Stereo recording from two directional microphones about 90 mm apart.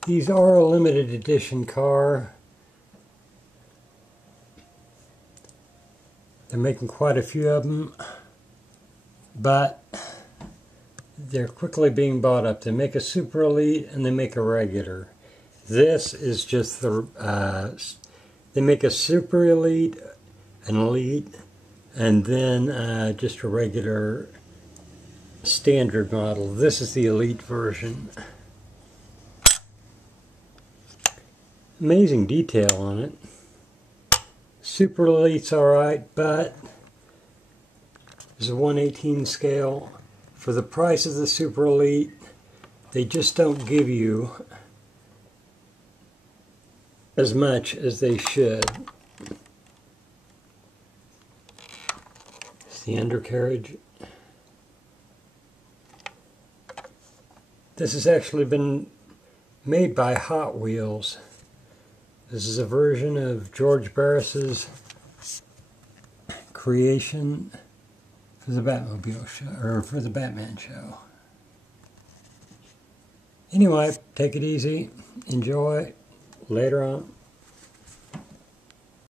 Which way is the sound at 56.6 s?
5° left (ahead or behind).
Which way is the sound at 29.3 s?
Centre (ahead or behind).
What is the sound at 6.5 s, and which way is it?
Speech, 15° left (ahead or behind).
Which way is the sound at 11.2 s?
10° left (ahead or behind).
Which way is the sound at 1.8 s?
10° left (ahead or behind).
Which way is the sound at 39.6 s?
5° right (ahead or behind).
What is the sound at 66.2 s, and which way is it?
Speech, 30° left (ahead or behind).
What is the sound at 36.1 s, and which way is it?
Speech, 20° left (ahead or behind).